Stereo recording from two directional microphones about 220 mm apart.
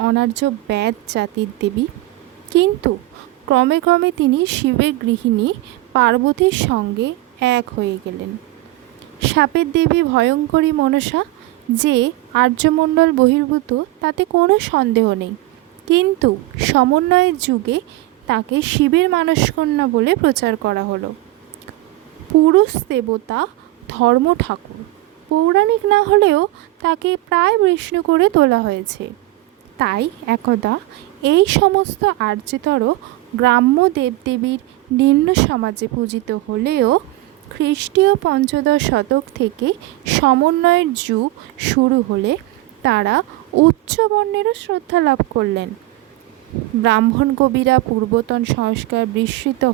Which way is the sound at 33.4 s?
50° right (ahead or behind).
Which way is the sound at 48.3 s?
55° right (ahead or behind).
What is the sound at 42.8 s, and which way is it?
A woman's voice, 50° right (ahead or behind).